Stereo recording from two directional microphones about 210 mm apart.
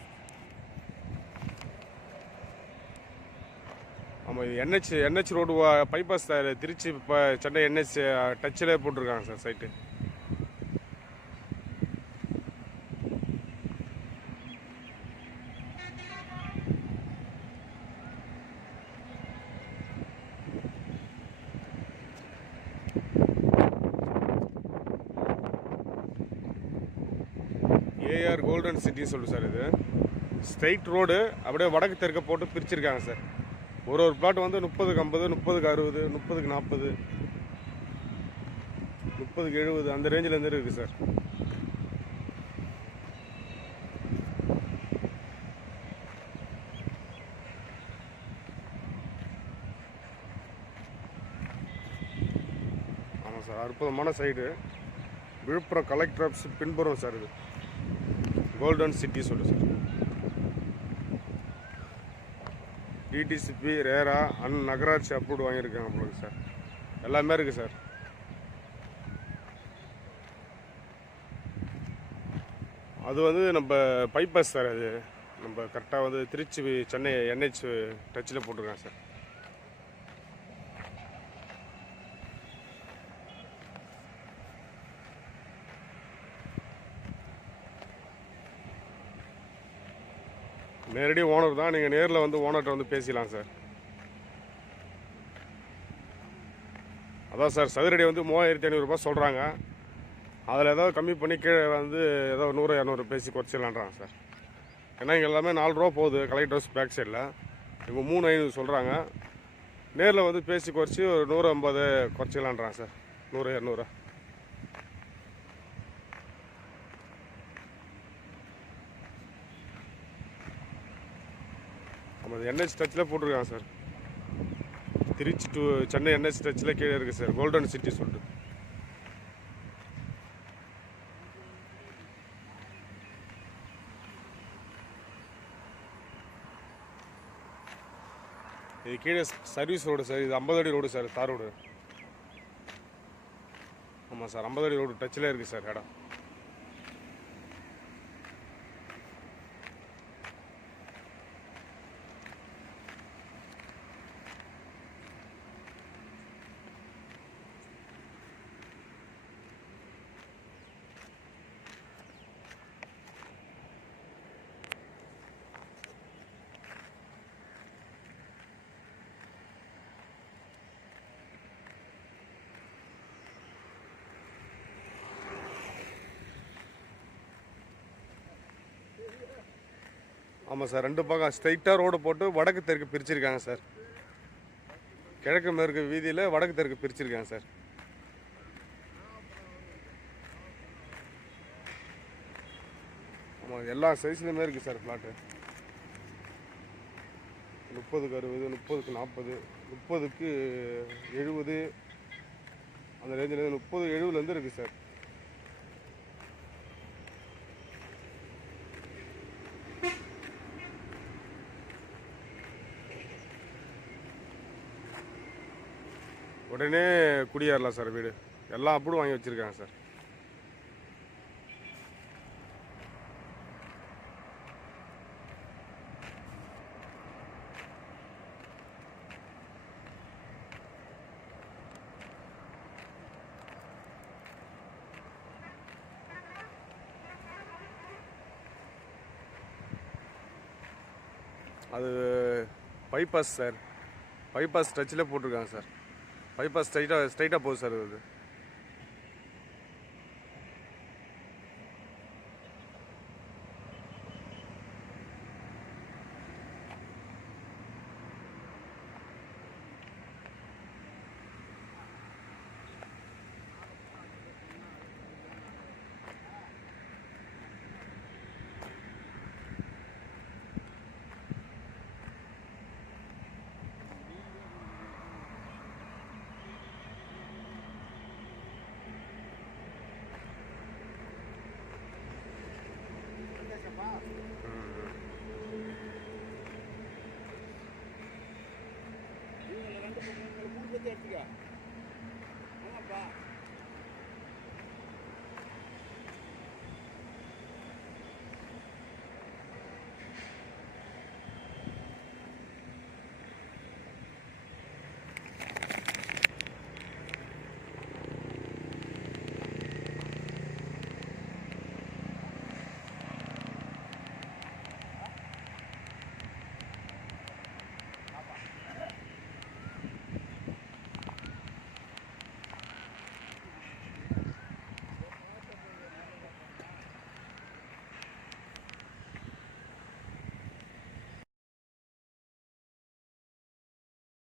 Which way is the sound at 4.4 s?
5° left (ahead or behind).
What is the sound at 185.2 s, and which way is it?
Speech, 5° right (ahead or behind).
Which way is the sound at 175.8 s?
55° right (ahead or behind).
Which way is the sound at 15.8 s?
55° left (ahead or behind).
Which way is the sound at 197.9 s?
5° right (ahead or behind).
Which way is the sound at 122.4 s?
Centre (ahead or behind).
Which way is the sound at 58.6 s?
Centre (ahead or behind).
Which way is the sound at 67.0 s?
5° left (ahead or behind).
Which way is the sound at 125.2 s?
Centre (ahead or behind).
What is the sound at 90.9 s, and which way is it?
Speech, 5° left (ahead or behind).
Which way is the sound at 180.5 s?
5° right (ahead or behind).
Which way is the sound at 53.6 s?
5° left (ahead or behind).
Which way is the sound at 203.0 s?
10° right (ahead or behind).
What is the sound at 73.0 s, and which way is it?
Speech, centre (ahead or behind).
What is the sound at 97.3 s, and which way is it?
Speech, centre (ahead or behind).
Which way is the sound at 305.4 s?
55° right (ahead or behind).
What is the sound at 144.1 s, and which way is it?
Speech, centre (ahead or behind).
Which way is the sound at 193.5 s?
Centre (ahead or behind).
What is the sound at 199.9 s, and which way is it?
Speech, 5° right (ahead or behind).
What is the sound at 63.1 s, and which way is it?
Speech, 10° left (ahead or behind).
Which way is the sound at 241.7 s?
Centre (ahead or behind).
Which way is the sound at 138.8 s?
Centre (ahead or behind).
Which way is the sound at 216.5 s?
5° right (ahead or behind).